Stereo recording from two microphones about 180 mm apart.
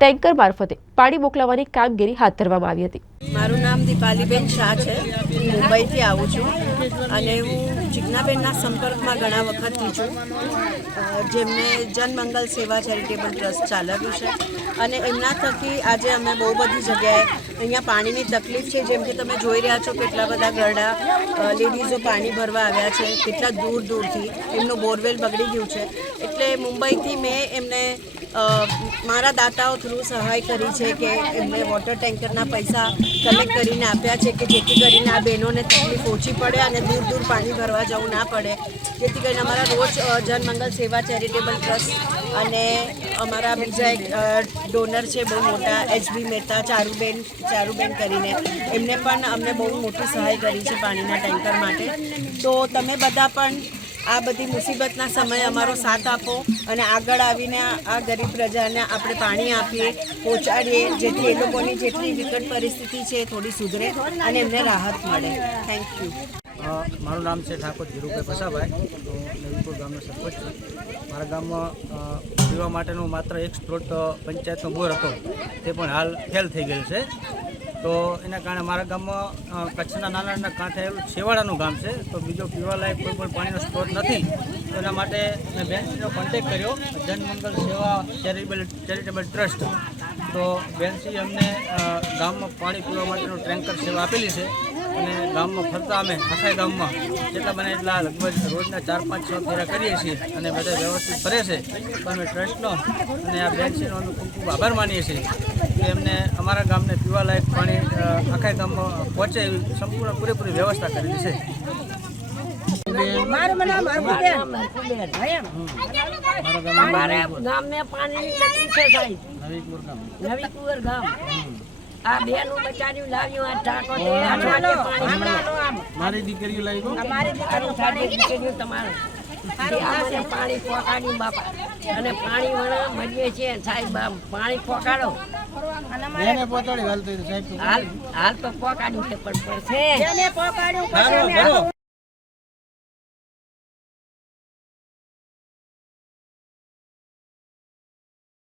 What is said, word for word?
Tanker મારફતે પાણી મોકલવાની કામગીરી હાથ ધરવામાં આવી હતી. મારું નામ દીપાલીબેન શાહ છે. મુંબઈથી આવું છું અને હું જિજ્ઞાબેનના સંપર્કમાં ઘણા વખતથી છું, જેમને જનમંગલ સેવા ચેરિટેબલ ટ્રસ્ટ ચાલવ્યું છે અને એમના થકી આજે અમે બહુ બધી જગ્યાએ અહીંયા પાણીની તકલીફ છે. જેમ કે તમે જોઈ રહ્યા છો કેટલા બધા ગરડા લેડીઝો પાણી ભરવા આવ્યા છે, કેટલા દૂર દૂરથી. એમનું બોરવેલ બગડી ગયું છે એટલે મુંબઈથી મેં એમને મારા દાતાઓ થ્રુ સહાય કરી છે કે એમને વોટર ટેન્કરના પૈસા કલેક્ટ કરીને આપ્યા છે કે જેથી કરીને આ બહેનોને તકલીફ ઓછી પડે અને દૂર દૂર પાણી ભરવા જવું ના પડે. જેથી કરીને અમારા રોજ જનમંગલ સેવા ચેરિટેબલ ટ્રસ્ટ અને અમારા બીજા એક ડોનર છે બહુ મોટા એચબી મહેતા ચારુબેન ચારુબેન કરીને, એમને પણ અમને બહુ મોટી સહાય કરી છે પાણીના ટેન્કર માટે. તો તમે બધા પણ આ બધી મુસીબતના સમયે અમારો સાથ આપો અને આગળ આવીને આ ગરીબ પ્રજાને આપણે પાણી આપીએ, પહોંચાડીએ, જેથી એ લોકોની જેટલી વિકટ પરિસ્થિતિ છે થોડી સુધરે અને એમને રાહત મળે. Thank you. મારું નામ છે ઠાકોર ધીરુભાઈ પસાભાઈ. હું નવીપુર ગામનો સરપંચ છું. મારા ગામમાં પીવા માટેનો માત્ર એક સ્ત્રોત પંચાયતનો બોર હતો, તે પણ હાલ ફેલ થઈ ગયેલ છે. તો એના કારણે મારા ગામમાં કચ્છના નાના નાના કાંઠે એવું છેવાડાનું ગામ છે, તો બીજો પીવાલાયક કોઈ પણ પાણીનો સ્ત્રોત નથી. તો એના માટે મેં બેનશ્રીનો કોન્ટેક કર્યો, જનમંગલ સેવા ચેરિટેબલ ચેરિટેબલ ટ્રસ્ટ. તો બેનશ્રી અમને ગામમાં પાણી પીવા માટેનું ટેન્કર સેવા આપેલી છે અને ગામમાં ફરતા અમે આખા ગામમાં જેટલા બને એટલા લગભગ રોજના ચાર પાંચ છ ફેરા કરીએ છીએ અને બધા વ્યવસ્થિત ફરે છે. તો અમે ટ્રસ્ટનો અને આ બેનશ્રીનો અમે ખૂબ ખૂબ આભાર માનીએ છીએ કે એમને અમારા ગામને પીવાલાયક પાણી આખા ગામમાં પહોંચે એવી સંપૂર્ણ પૂરેપૂરી વ્યવસ્થા કરેલી છે. મારા ગામને પાણીની તકલીફ છે સાહેબ. નવીપુર ગામ નવીપુર ગામ આ બેનું બચાવ્યું લાવ્યું આ ટાંકો મારી દીકરીઓ લાવ્યું અમારી દીકરીઓ તમારું મને પાણી પોકાડ્યું બાપા અને પાણી વણા ભરીએ છીએ સાહેબ. પાણી પોકાડો હાલ હાલ તો પોકાડ્યું છે પણ પડશે.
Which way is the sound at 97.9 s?
5° right (ahead or behind).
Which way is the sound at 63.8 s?
45° left (ahead or behind).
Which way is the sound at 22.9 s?
30° left (ahead or behind).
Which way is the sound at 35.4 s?
10° left (ahead or behind).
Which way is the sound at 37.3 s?
10° left (ahead or behind).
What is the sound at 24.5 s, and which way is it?
Speech, 40° left (ahead or behind).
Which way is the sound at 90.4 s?
Centre (ahead or behind).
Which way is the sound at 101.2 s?
5° right (ahead or behind).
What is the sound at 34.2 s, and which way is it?
Speech, 35° left (ahead or behind).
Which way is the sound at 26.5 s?
5° left (ahead or behind).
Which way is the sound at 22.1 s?
15° left (ahead or behind).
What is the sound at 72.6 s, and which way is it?
Speech, 5° right (ahead or behind).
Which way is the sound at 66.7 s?
10° right (ahead or behind).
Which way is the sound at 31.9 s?
15° left (ahead or behind).